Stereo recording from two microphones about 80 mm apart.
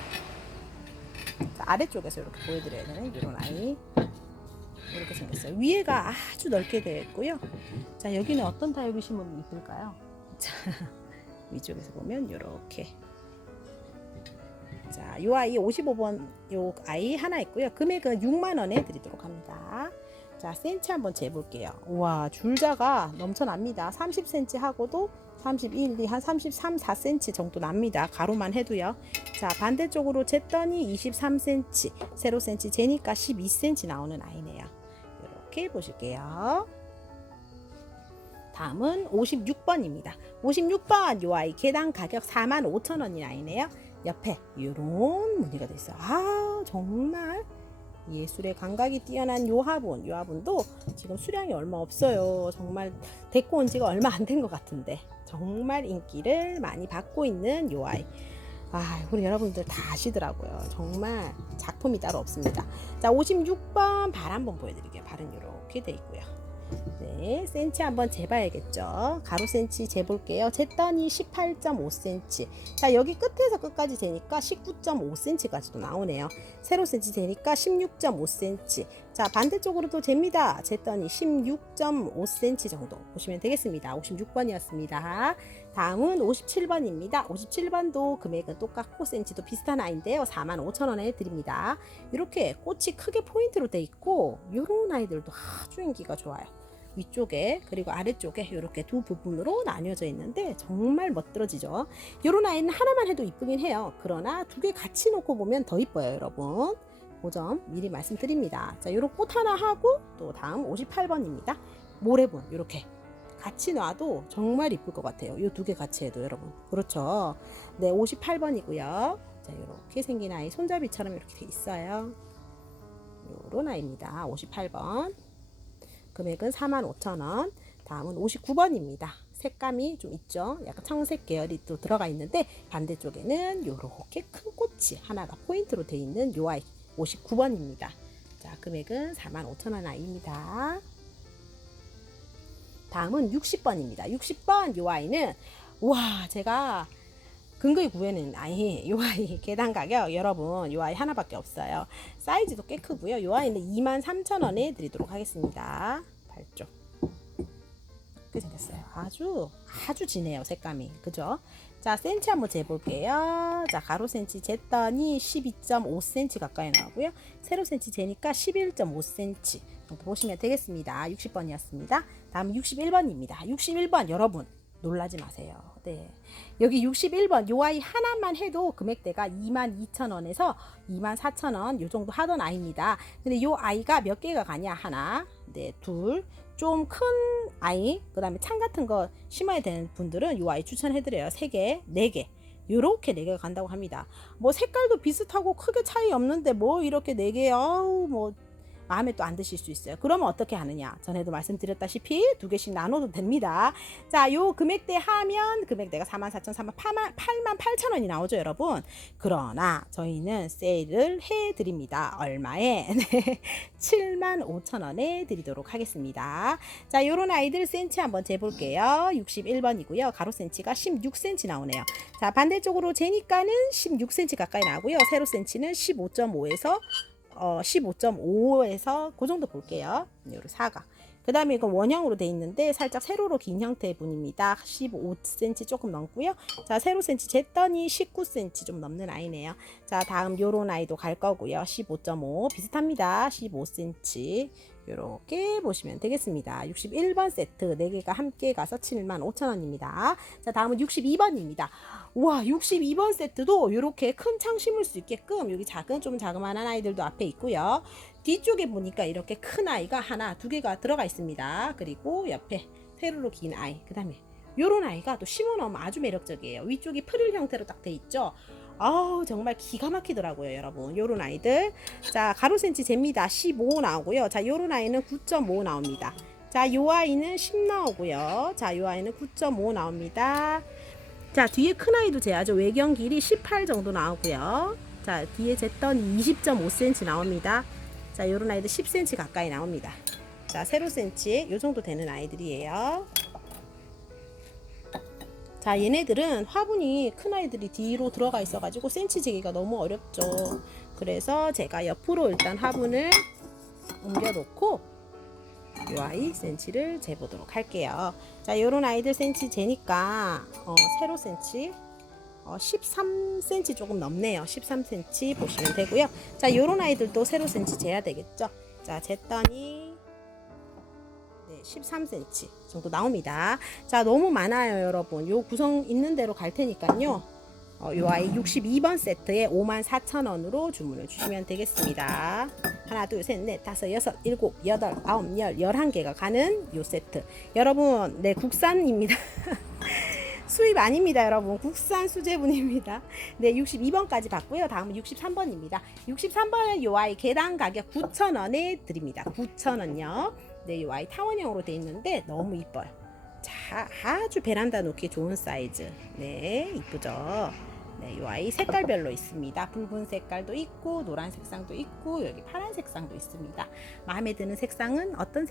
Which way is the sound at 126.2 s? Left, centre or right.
Right.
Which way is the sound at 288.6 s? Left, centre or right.
Centre.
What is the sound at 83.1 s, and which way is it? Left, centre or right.
Speech, centre.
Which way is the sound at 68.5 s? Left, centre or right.
Right.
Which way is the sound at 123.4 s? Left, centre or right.
Centre.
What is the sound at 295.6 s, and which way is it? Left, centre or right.
Speech, centre.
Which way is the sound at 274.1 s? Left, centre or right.
Centre.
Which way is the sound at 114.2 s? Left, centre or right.
Centre.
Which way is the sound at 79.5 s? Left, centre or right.
Right.